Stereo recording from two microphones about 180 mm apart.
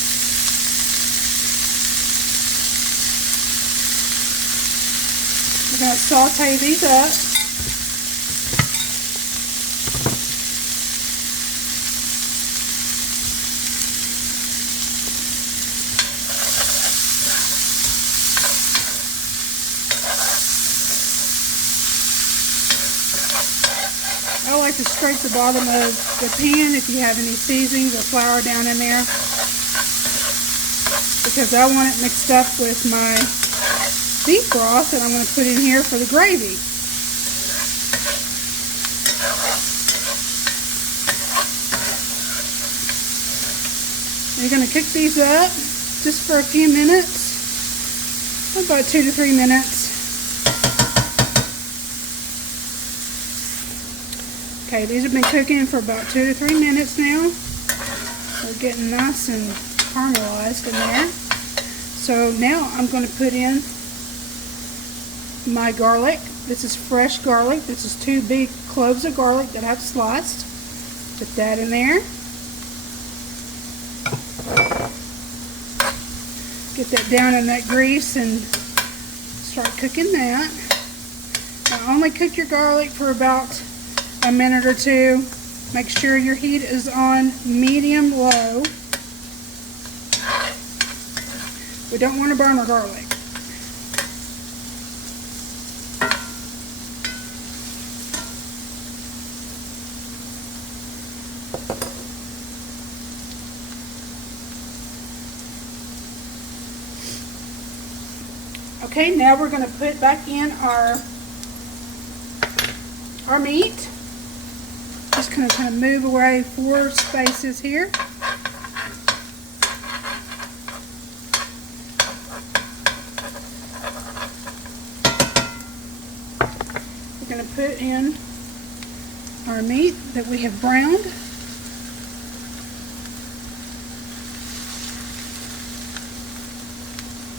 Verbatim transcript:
We're going to saute these up. I like to scrape the bottom of the pan if you have any seasonings or flour down in there, because I want it mixed up with my beef broth that I'm going to put in here for the gravy. You're going to cook these up just for a few minutes, about two to three minutes. Okay, these have been cooking for about two to three minutes now. They're getting nice and caramelized in there. So now I'm going to put in my garlic. This is fresh garlic. This is two big cloves of garlic that I've sliced. Put that in there. Get that down in that grease and start cooking that. Now only cook your garlic for about a minute or two. Make sure your heat is on medium low. We don't want to burn our garlic. Okay, now we're going to put back in our our meat. Just going to kind of move away four spaces here. We're going to put in our meat that we have browned.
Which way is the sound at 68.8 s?
40° right (ahead or behind).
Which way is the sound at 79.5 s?
65° right (ahead or behind).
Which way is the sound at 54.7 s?
60° right (ahead or behind).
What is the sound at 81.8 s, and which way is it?
Speech, 65° right (ahead or behind).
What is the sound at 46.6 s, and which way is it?
Stir, 60° right (ahead or behind).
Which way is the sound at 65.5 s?
50° right (ahead or behind).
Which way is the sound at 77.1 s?
65° right (ahead or behind).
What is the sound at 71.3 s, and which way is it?
Speech, 60° right (ahead or behind).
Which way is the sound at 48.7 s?
60° right (ahead or behind).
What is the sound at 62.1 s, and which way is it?
Stir, 60° right (ahead or behind).